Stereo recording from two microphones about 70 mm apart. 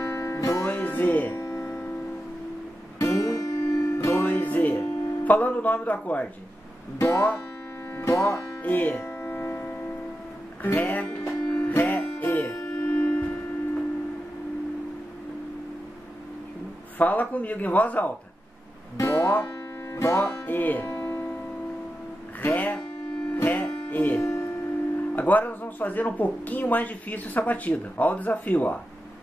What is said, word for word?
dois E. um, dois E. Falando o nome do acorde. Dó, Dó, E. Ré, Ré, E. Fala comigo em voz alta. Dó, Dó, E. Ré, Ré, E. Agora nós vamos fazer um pouquinho mais difícil essa batida. Olha o desafio, ó.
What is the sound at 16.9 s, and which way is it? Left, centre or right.
Speech, left.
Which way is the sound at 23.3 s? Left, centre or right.
Left.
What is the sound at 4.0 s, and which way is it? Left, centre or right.
Music, left.